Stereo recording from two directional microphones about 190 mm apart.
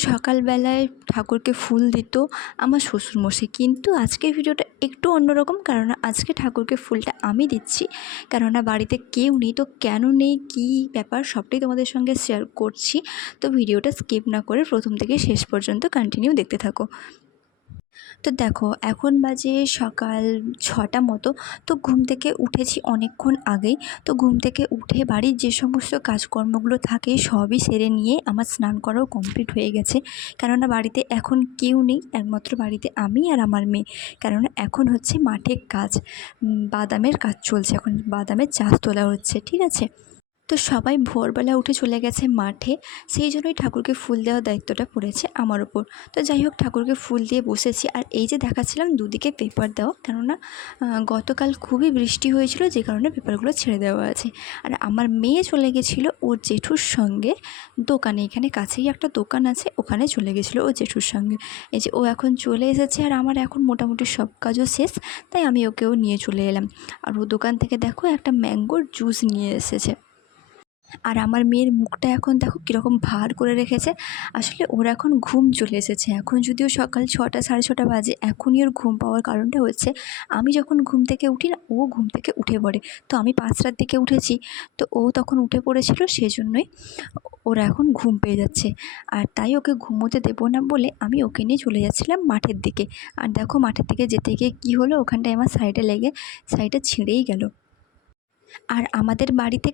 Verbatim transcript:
সকালবেলায় ঠাকুরকে ফুল দিত আমার শ্বশুরমশাই। কিন্তু আজকের ভিডিওটা একটু অন্যরকম, কেননা আজকে ঠাকুরকে ফুলটা আমি দিচ্ছি, কেননা বাড়িতে কেউ নেই। তো কেন নেই, কী ব্যাপার, সবটাই তোমাদের সঙ্গে শেয়ার করছি। তো ভিডিওটা স্কিপ না করে প্রথম থেকে শেষ পর্যন্ত কন্টিনিউ দেখতে থাকো। তো দেখো এখন বাজে সকাল ছটা মতো। তো ঘুম থেকে উঠেছি অনেকক্ষণ আগেই। তো ঘুম থেকে উঠে বাড়ির যে সমস্ত কাজকর্মগুলো থাকে সবই সেরে নিয়ে আমার স্নান করাও কমপ্লিট হয়ে গেছে, কেননা বাড়িতে এখন কেউ নেই, একমাত্র বাড়িতে আমি আর আমার মেয়ে। কেননা এখন হচ্ছে মাঠে কাজ, বাদামের কাজ চলছে, এখন বাদামের চাষ তোলা হচ্ছে, ঠিক আছে। তো সবাই ভোরবেলা উঠে চলে গেছে মাঠে, সেই জন্যই ঠাকুরকে ফুল দেওয়ার দায়িত্বটা পড়েছে আমার ওপর। তো যাই হোক, ঠাকুরকে ফুল দিয়ে বসেছি। আর এই যে দেখাচ্ছিলাম দুদিকে পেপার দেওয়া, কেননা গতকাল খুবই বৃষ্টি হয়েছিল, যে কারণে পেপারগুলো ছেড়ে দেওয়া আছে। আর আমার মেয়ে চলে গেছিলো ওর জেঠুর সঙ্গে দোকানে, এখানে কাছেই একটা দোকান আছে, ওখানে চলে গেছিলো ও জেঠুর সঙ্গে। এই যে ও এখন চলে এসেছে, আর আমার এখন মোটামুটি সব কাজও শেষ, তাই আমি ওকেও নিয়ে চলে এলাম। আর ও দোকান থেকে দেখো একটা ম্যাঙ্গোর জুস নিয়ে এসেছে। আর আমার মেয়ের মুখটা এখন দেখো কীরকম ভার করে রেখেছে। আসলে ওর এখন ঘুম চলে এসেছে। এখন যদিও সকাল ছটা সাড়ে ছটা বাজে, এখনই ওর ঘুম পাওয়ার কারণটা হচ্ছে আমি যখন ঘুম থেকে উঠি না, ও ঘুম থেকে উঠে পড়ে। তো আমি পাঁচটার দিকে উঠেছি, তো ও তখন উঠে পড়েছিল, সেজন্যই ওরা এখন ঘুম পেয়ে যাচ্ছে। আর তাই ওকে ঘুমোতে দেবো না বলে আমি ওকে নিয়ে চলে যাচ্ছিলাম মাঠের দিকে। আর দেখো মাঠের দিকে যেতে গিয়ে কী হলো, ওখানটায় আমার সাইডে লেগে সাইডে ছিঁড়েই গেল। আর আমাদের বাড়িতে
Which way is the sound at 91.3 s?
50° left (ahead or behind).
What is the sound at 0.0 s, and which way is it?
Speech, 55° left (ahead or behind).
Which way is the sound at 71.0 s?
55° left (ahead or behind).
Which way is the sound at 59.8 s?
55° left (ahead or behind).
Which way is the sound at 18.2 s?
50° left (ahead or behind).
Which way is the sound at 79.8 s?
55° left (ahead or behind).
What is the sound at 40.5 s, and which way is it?
Speech, 55° left (ahead or behind).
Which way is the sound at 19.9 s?
50° left (ahead or behind).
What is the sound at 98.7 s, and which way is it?
Speech, 55° left (ahead or behind).